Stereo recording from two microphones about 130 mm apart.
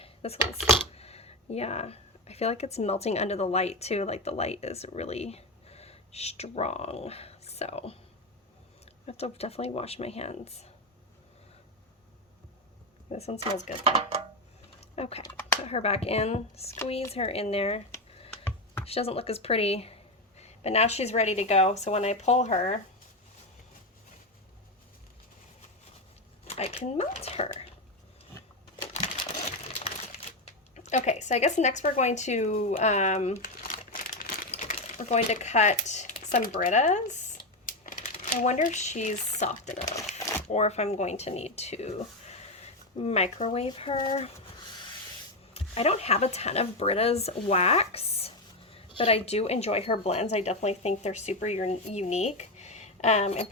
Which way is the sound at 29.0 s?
50° left (ahead or behind).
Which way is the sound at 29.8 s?
55° left (ahead or behind).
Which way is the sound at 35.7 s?
65° left (ahead or behind).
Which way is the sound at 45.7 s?
50° left (ahead or behind).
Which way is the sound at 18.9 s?
50° left (ahead or behind).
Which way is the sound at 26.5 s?
55° left (ahead or behind).